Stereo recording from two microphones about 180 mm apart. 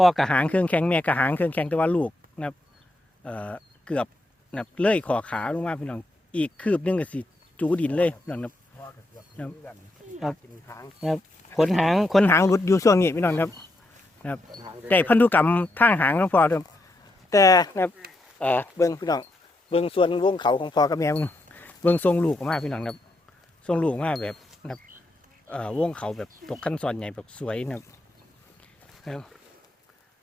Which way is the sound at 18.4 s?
10° left (ahead or behind).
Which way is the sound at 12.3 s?
15° left (ahead or behind).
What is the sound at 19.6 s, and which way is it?
Speech, 30° left (ahead or behind).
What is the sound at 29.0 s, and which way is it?
Speech, centre (ahead or behind).